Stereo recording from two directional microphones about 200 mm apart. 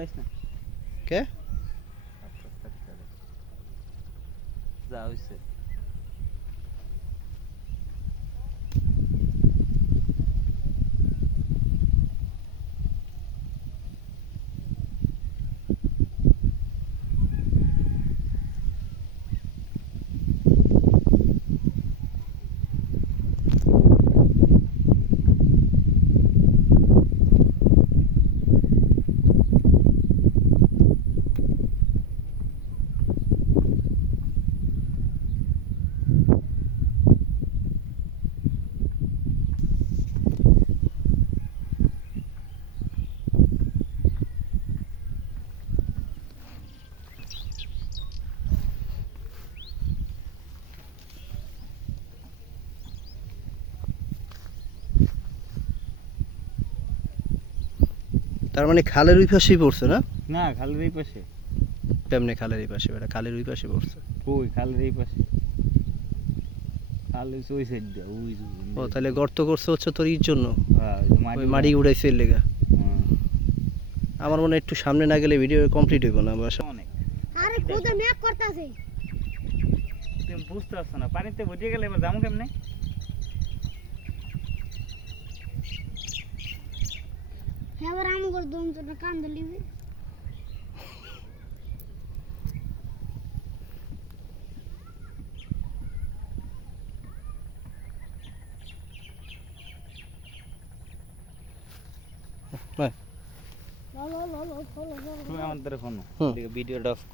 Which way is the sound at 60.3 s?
60° right (ahead or behind).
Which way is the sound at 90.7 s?
10° right (ahead or behind).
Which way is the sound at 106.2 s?
30° right (ahead or behind).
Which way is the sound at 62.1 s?
5° right (ahead or behind).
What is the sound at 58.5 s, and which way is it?
Speech, centre (ahead or behind).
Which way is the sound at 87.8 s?
35° right (ahead or behind).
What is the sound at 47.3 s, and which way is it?
Bird, 40° right (ahead or behind).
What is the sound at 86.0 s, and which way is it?
Squawk, 45° right (ahead or behind).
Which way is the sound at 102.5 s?
5° right (ahead or behind).